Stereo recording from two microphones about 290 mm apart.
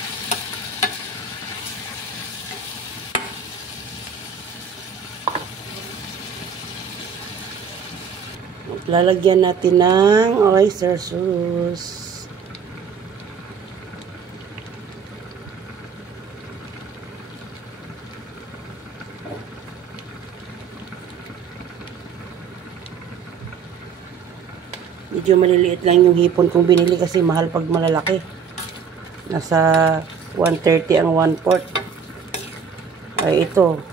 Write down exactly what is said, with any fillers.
Lalagyan natin ng oyster sauce. Medyo maliliit lang yung hipon kung binili kasi mahal pag malalaki. Nasa one thirty ang one fourth. Ay ito,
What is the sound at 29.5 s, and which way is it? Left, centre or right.
Speech, centre.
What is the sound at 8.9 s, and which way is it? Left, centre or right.
Speech, centre.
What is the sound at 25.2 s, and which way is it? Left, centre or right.
Speech, right.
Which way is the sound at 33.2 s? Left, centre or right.
Centre.